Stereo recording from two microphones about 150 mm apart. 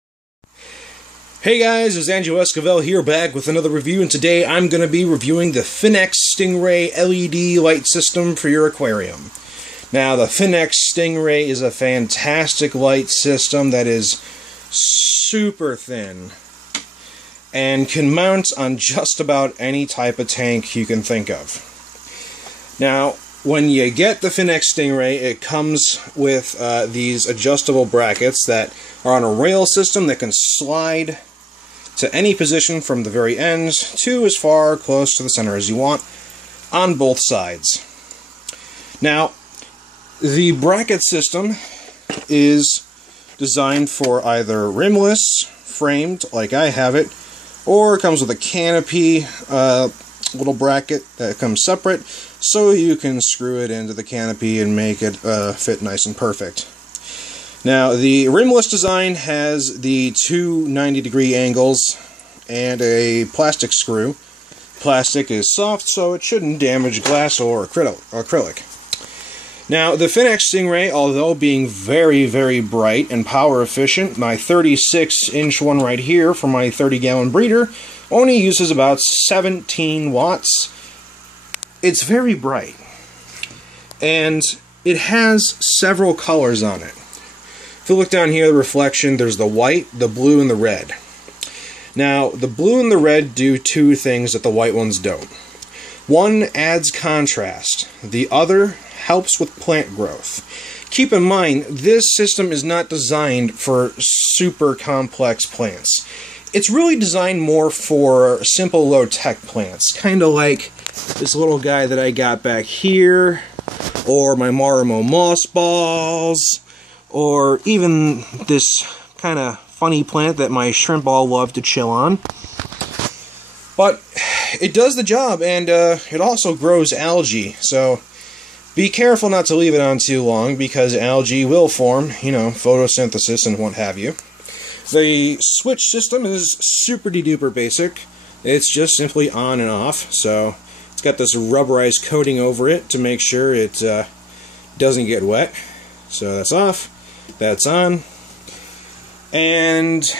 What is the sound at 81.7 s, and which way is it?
Speech, 5° left (ahead or behind).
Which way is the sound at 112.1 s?
30° left (ahead or behind).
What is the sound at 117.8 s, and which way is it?
Speech, 5° right (ahead or behind).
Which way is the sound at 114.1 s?
10° left (ahead or behind).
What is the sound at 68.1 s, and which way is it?
Speech, 10° right (ahead or behind).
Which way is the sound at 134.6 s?
35° left (ahead or behind).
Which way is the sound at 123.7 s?
5° right (ahead or behind).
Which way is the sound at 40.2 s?
30° left (ahead or behind).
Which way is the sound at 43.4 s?
Centre (ahead or behind).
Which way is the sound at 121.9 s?
15° right (ahead or behind).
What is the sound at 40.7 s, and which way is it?
Speech, 10° left (ahead or behind).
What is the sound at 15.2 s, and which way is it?
Speech, 5° right (ahead or behind).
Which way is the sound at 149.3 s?
40° left (ahead or behind).